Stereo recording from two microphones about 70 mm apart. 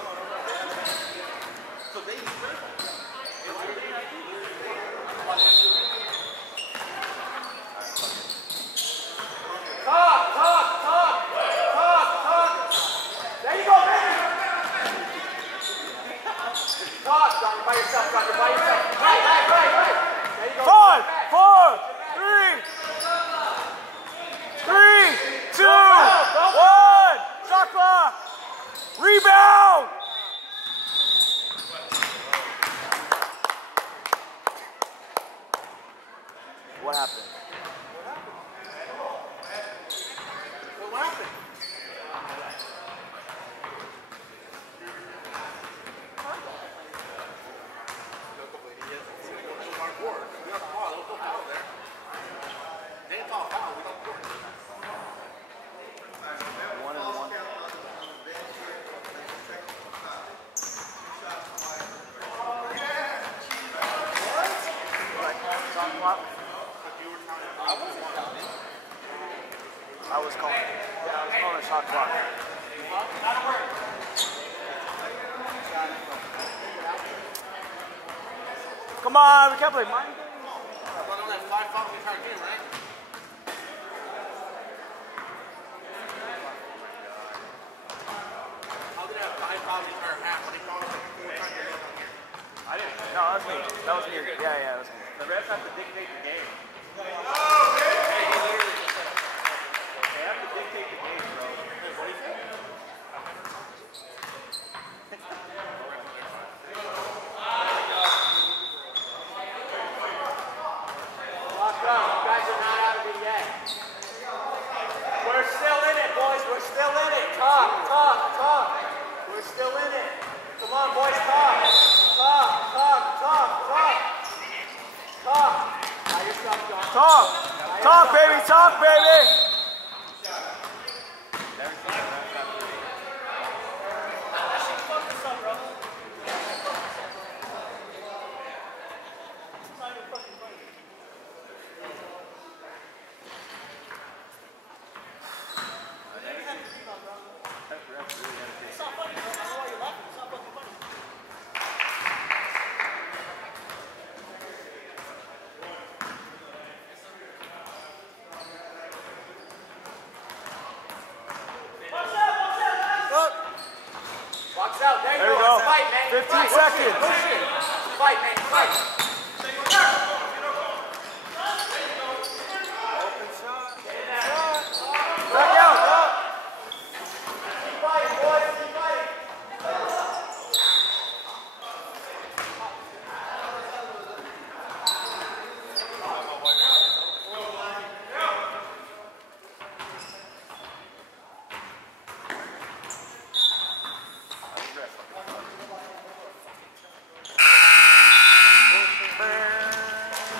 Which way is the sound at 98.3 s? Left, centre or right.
Centre.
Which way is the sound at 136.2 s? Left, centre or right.
Centre.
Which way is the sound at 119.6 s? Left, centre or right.
Right.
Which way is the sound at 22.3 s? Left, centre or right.
Right.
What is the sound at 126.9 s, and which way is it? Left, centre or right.
Basketball bounce, right.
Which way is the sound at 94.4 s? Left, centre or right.
Right.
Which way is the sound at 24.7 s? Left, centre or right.
Right.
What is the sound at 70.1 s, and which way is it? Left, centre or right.
A man's voice, right.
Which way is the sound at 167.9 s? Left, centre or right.
Right.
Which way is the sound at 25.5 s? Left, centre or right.
Right.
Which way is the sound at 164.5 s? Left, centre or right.
Right.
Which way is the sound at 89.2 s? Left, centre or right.
Right.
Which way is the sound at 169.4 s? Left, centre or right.
Centre.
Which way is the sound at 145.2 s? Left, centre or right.
Right.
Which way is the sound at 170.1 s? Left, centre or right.
Centre.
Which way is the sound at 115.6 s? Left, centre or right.
Right.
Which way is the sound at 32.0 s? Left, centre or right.
Right.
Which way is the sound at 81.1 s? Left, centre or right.
Right.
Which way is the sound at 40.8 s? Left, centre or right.
Right.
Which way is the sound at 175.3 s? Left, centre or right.
Right.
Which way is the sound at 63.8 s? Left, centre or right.
Centre.